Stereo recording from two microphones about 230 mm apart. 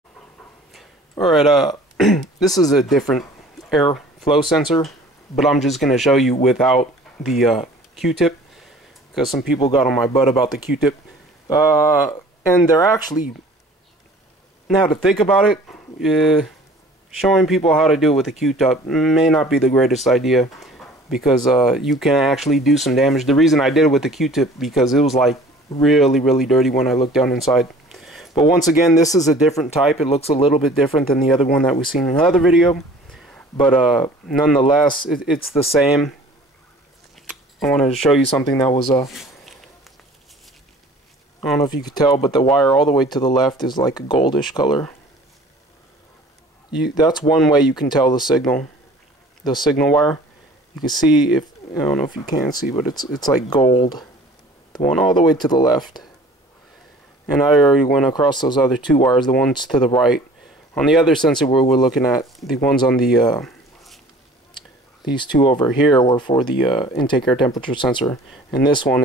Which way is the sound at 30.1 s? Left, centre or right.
Left.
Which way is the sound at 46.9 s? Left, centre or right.
Centre.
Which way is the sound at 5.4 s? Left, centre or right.
Centre.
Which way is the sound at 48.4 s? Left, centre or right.
Centre.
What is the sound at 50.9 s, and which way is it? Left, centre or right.
Speech, centre.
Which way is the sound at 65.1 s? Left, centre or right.
Left.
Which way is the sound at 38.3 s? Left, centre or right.
Centre.